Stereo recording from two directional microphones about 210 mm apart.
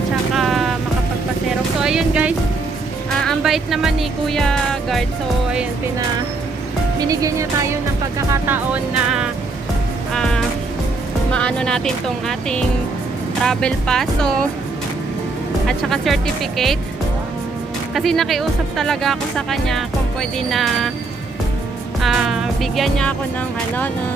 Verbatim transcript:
tsaka makapagpasero. So ayun guys, uh, ang bait naman ni Kuya Guard. So ayun, pina binigyan niya tayo ng pagkakataon na uh, maano natin tong ating travel pass. So at saka certificate. Kasi nakiusap talaga ako sa kanya kung pwede na uh, bigyan niya ako ng ano, ng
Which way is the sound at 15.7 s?
Centre (ahead or behind).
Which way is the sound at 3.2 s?
Centre (ahead or behind).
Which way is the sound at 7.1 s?
15° right (ahead or behind).